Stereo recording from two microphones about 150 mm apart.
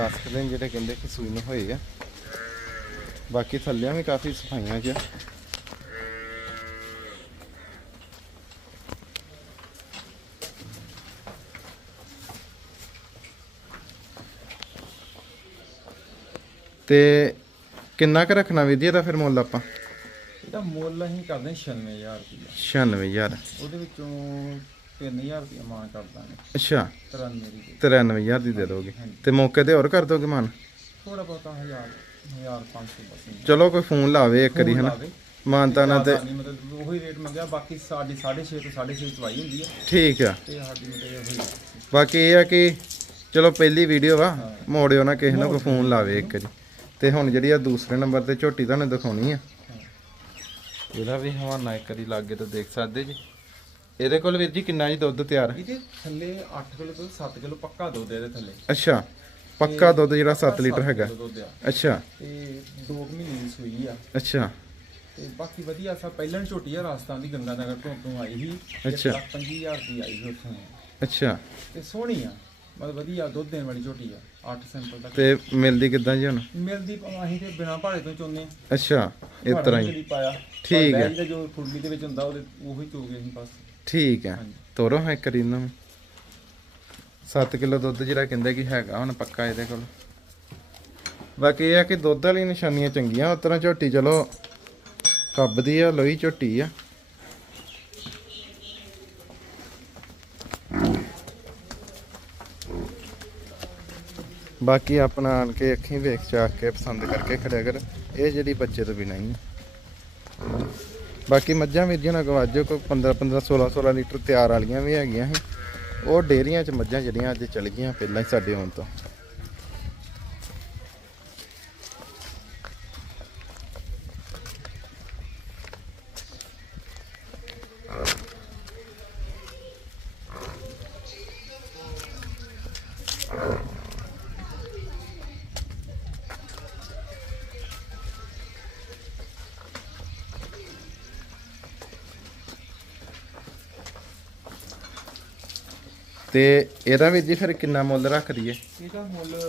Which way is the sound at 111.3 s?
10° right (ahead or behind).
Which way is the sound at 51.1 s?
10° right (ahead or behind).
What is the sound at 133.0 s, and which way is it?
Wild animals, 15° right (ahead or behind).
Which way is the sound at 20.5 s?
5° right (ahead or behind).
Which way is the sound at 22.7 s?
15° right (ahead or behind).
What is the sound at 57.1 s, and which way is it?
Speech, centre (ahead or behind).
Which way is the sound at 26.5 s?
15° right (ahead or behind).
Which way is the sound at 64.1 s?
15° right (ahead or behind).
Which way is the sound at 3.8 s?
15° right (ahead or behind).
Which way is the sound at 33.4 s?
15° right (ahead or behind).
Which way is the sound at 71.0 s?
15° right (ahead or behind).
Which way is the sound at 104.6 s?
15° right (ahead or behind).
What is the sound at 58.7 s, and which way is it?
Speech, 15° right (ahead or behind).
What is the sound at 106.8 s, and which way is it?
Speech, 15° right (ahead or behind).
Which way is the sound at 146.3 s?
15° right (ahead or behind).